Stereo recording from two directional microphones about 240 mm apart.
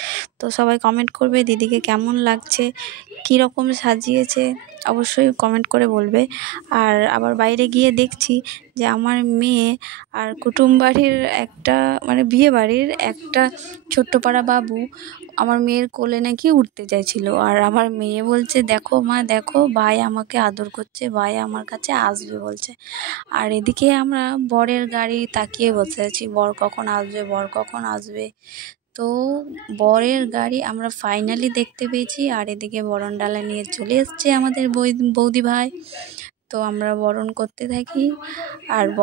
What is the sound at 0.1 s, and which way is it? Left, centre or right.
Speech, right.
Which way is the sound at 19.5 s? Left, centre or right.
Right.